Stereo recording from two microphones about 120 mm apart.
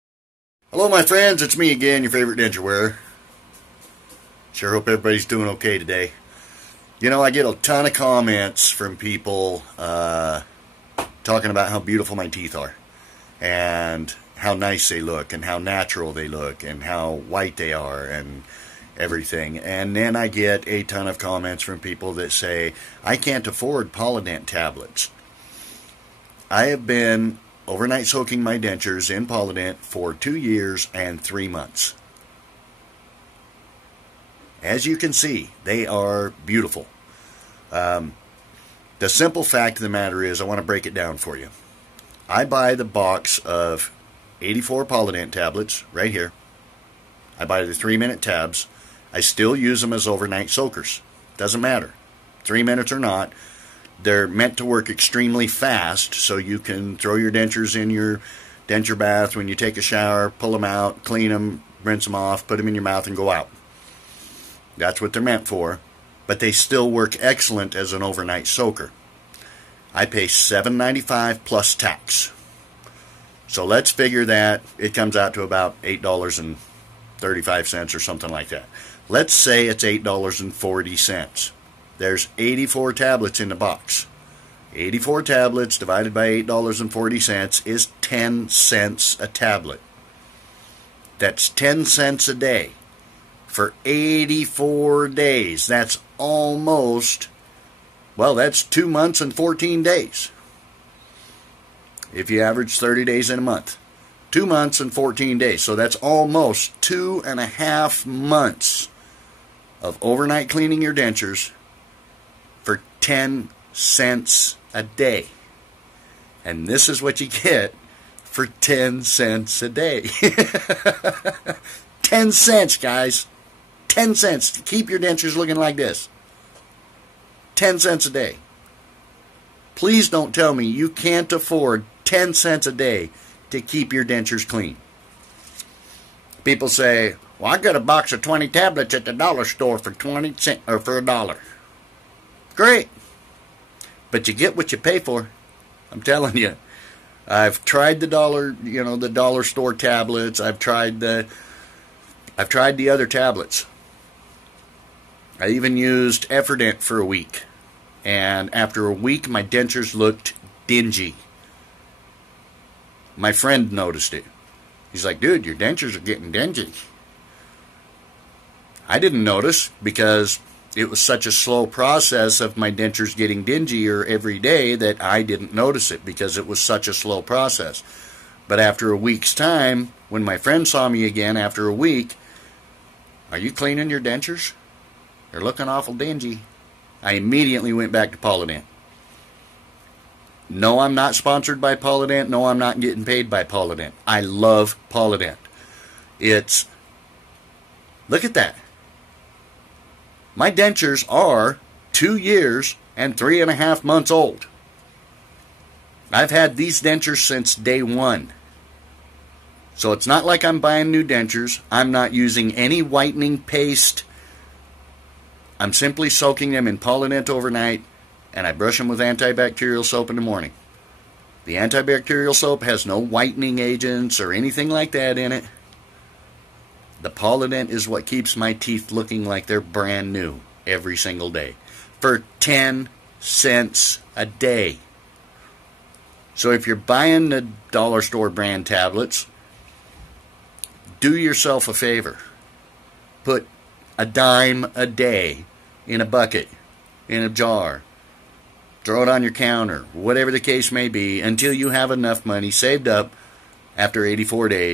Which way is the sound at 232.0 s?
20° left (ahead or behind).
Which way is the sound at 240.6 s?
20° left (ahead or behind).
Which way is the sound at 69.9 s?
15° left (ahead or behind).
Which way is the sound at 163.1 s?
25° left (ahead or behind).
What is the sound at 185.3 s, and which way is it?
Speech, 20° left (ahead or behind).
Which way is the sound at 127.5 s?
20° left (ahead or behind).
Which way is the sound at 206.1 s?
15° left (ahead or behind).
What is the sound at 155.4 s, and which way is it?
Speech, 20° left (ahead or behind).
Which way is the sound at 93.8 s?
20° left (ahead or behind).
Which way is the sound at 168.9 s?
20° left (ahead or behind).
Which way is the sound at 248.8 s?
25° left (ahead or behind).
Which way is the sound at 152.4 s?
20° left (ahead or behind).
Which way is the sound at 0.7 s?
15° left (ahead or behind).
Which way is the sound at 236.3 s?
25° left (ahead or behind).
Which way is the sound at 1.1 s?
15° left (ahead or behind).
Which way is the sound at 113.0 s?
20° left (ahead or behind).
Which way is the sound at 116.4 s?
20° left (ahead or behind).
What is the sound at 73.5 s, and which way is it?
Speech, 20° left (ahead or behind).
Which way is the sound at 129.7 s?
20° left (ahead or behind).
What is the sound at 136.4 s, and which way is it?
Speech, 25° left (ahead or behind).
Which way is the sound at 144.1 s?
20° left (ahead or behind).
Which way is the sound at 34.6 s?
20° left (ahead or behind).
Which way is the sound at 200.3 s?
20° left (ahead or behind).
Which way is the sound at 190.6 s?
20° left (ahead or behind).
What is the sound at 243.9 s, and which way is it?
Speech, 20° left (ahead or behind).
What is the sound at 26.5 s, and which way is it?
Speech, 20° left (ahead or behind).